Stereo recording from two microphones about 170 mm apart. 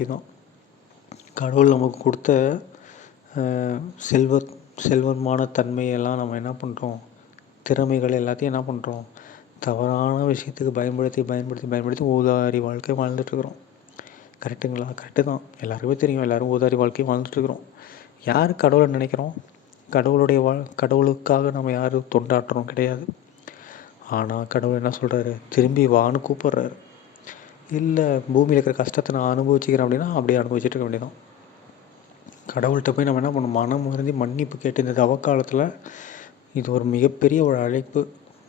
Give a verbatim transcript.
தான். கடவுள் நமக்கு கொடுத்த செல்வ செல்வமான தன்மையெல்லாம் நம்ம என்ன பண்ணுறோம், திறமைகள் எல்லாத்தையும் என்ன பண்ணுறோம், தவறான விஷயத்துக்கு பயன்படுத்தி பயன்படுத்தி பயன்படுத்தி ஊதாரி வாழ்க்கை வாழ்ந்துட்டுருக்குறோம். கரெக்டுங்களா? கரெக்டு தான். எல்லாருக்குமே தெரியும், எல்லோரும் ஊதாரி வாழ்க்கை வாழ்ந்துட்டுருக்குறோம். யார் கடவுளை நினைக்கிறோம்? கடவுளுடைய வா கடவுளுக்காக நம்ம யாரும் தொண்டாட்டுறோம் கிடையாது. ஆனால் கடவுள் என்ன சொல்கிறாரு, திரும்பி வான்னு கூப்பிட்றாரு. இல்லை பூமியில் இருக்கிற கஷ்டத்தை நான் அனுபவிச்சுக்கிறேன் அப்படின்னா அப்படியே அனுபவிச்சுட்டு இருக்க வேண்டியதான். கடவுள்கிட்ட போய் நம்ம என்ன பண்ணணும், மனம் மருந்தி மன்னிப்பு கேட்டு இந்த தவக்காலத்தில் இது ஒரு மிகப்பெரிய ஒரு அழைப்பு.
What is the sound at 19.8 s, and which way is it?
Speech, 60° left (ahead or behind).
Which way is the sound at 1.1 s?
50° left (ahead or behind).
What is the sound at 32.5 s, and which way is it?
Speech, 55° left (ahead or behind).